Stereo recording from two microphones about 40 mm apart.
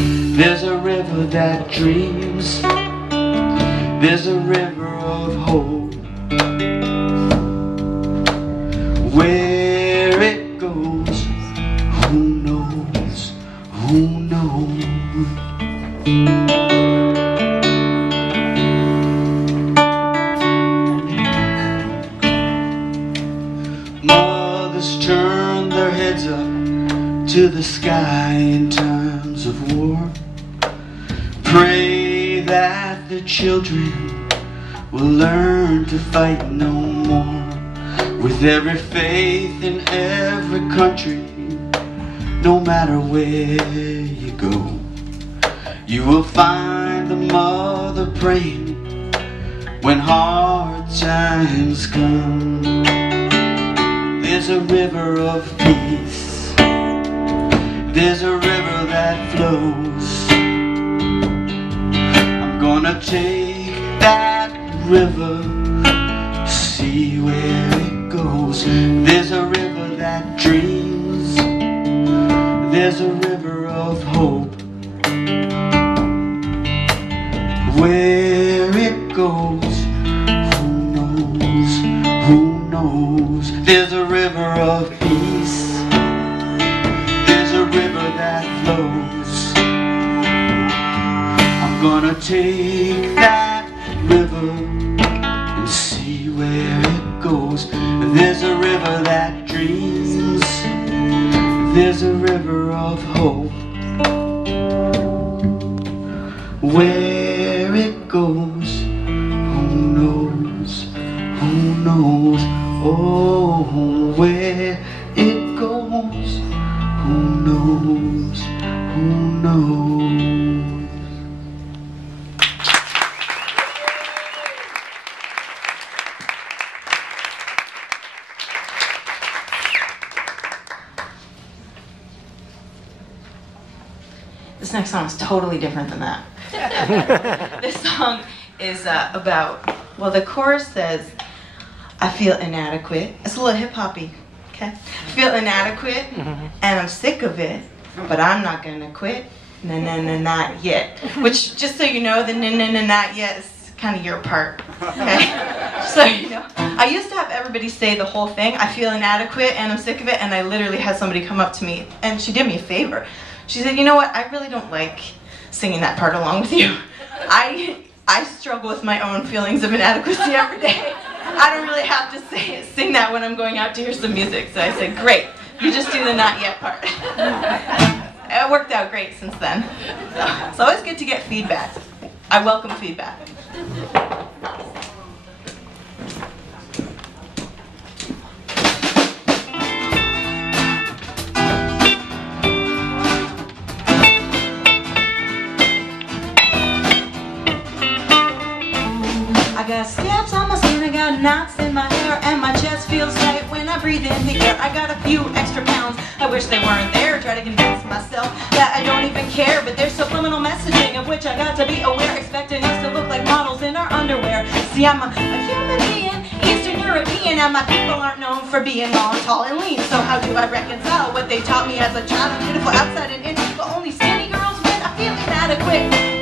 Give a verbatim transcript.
There's a river that dreams, there's a river of hope. Where it goes, who knows, who knows. Mothers turn their heads up to the sky in times of war. Pray that the children will learn to fight no more. With every faith in every country, no matter where you go, you will find the mother praying when hard times come. There's a river of peace, there's a river that flows. I'm gonna take that river, see where it goes. There's a river that dreams, there's a river of hope. Where it goes, who knows, who knows. There's a river of peace, there's a river that flows. I'm gonna take that river and see where it goes. There's a river that dreams, there's a river of hope. Where it goes, who knows, who knows. Oh, where it goes, who knows, who knows. This next song is totally different than that. This song is uh, about, well, the chorus says, I feel inadequate. It's a little hip-hoppy, okay? I feel inadequate, and I'm sick of it, but I'm not gonna quit. Na na na not yet. Which, just so you know, the na na na not yet is kind of your part, okay? So you know. I used to have everybody say the whole thing, I feel inadequate, and I'm sick of it, and I literally had somebody come up to me, and she did me a favor. She said, you know what, I really don't like singing that part along with you. I I struggle with my own feelings of inadequacy every day. I don't really have to say, sing that when I'm going out to hear some music. So I said, great, you just do the not yet part. It worked out great since then. So it's always good to get feedback. I welcome feedback. I got scabs on my skin, I got knots in my hair, and my chest feels tight when I breathe in the air. I got a few extra pounds, I wish they weren't there. Try to convince myself that I don't even care, but there's subliminal messaging of which I got to be aware, expecting us to look like models in our underwear. See, I'm a, a human being, Eastern European, and my people aren't known for being long, tall, and lean. So how do I reconcile what they taught me as a child? I'm beautiful outside and in, but only skinny girls win. I feel inadequate.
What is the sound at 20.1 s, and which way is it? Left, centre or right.
Music, left.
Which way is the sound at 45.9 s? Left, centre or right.
Centre.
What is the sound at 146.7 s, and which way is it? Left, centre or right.
A woman's voice, centre.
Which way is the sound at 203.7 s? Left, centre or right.
Centre.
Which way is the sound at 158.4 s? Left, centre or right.
Centre.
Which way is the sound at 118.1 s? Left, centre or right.
Left.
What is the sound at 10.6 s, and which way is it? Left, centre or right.
Music, centre.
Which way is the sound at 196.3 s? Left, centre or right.
Left.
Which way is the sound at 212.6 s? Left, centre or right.
Left.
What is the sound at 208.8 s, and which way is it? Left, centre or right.
Music, left.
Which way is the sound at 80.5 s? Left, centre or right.
Centre.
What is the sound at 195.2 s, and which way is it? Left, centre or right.
Music, left.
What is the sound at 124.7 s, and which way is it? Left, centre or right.
Applause, right.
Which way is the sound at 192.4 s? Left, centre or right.
Left.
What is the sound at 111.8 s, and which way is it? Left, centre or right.
Music, centre.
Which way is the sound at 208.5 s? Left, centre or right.
Centre.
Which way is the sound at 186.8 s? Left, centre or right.
Centre.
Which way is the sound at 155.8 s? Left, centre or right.
Centre.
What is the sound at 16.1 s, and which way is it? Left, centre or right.
Music, centre.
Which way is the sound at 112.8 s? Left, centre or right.
Centre.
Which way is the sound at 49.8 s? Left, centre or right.
Centre.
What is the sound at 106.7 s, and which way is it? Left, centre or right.
Music, left.